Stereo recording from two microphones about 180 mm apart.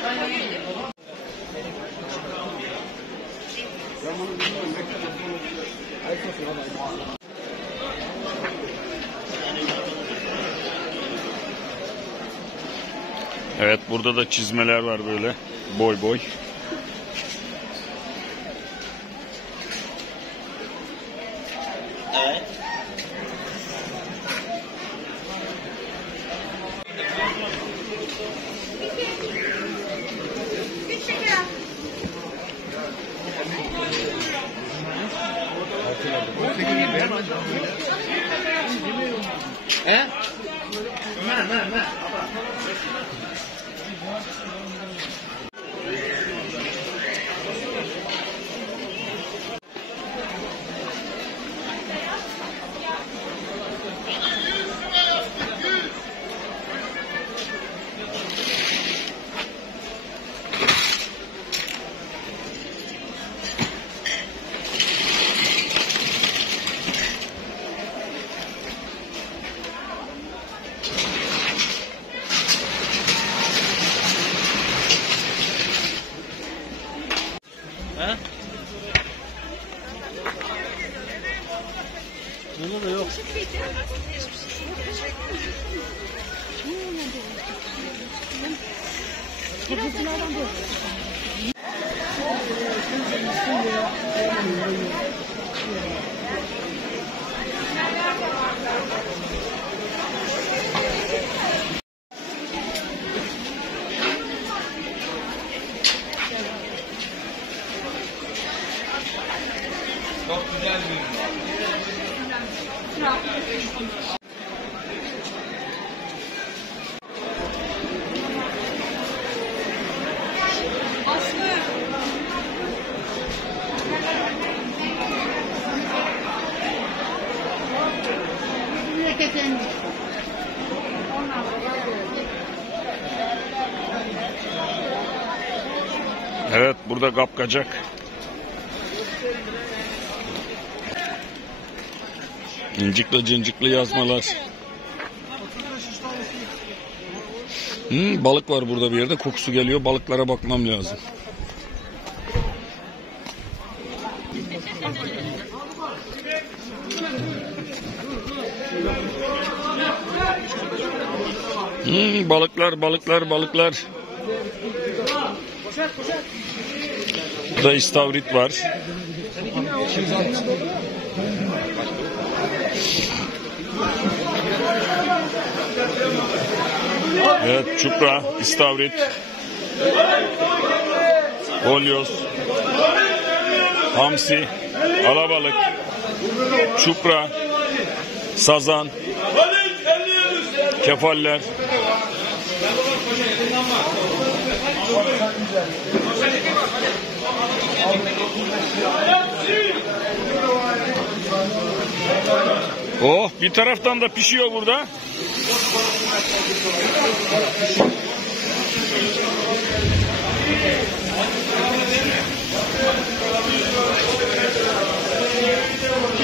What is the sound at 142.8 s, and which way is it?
A man's voice, 20° right (ahead or behind).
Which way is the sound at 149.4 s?
25° right (ahead or behind).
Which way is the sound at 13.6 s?
5° right (ahead or behind).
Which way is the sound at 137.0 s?
10° right (ahead or behind).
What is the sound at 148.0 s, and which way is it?
A man's voice, 5° right (ahead or behind).